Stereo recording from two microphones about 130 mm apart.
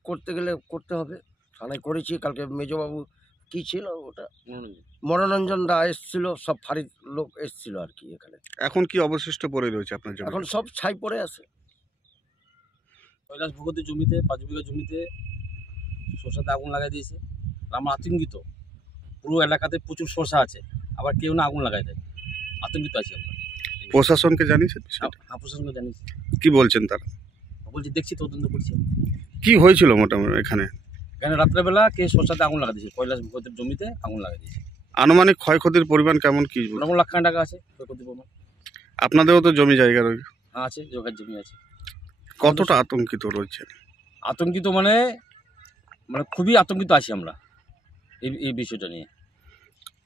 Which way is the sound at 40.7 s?
40° left (ahead or behind).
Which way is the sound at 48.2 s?
40° left (ahead or behind).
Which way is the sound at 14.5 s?
40° left (ahead or behind).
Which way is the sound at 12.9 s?
10° left (ahead or behind).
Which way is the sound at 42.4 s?
Centre (ahead or behind).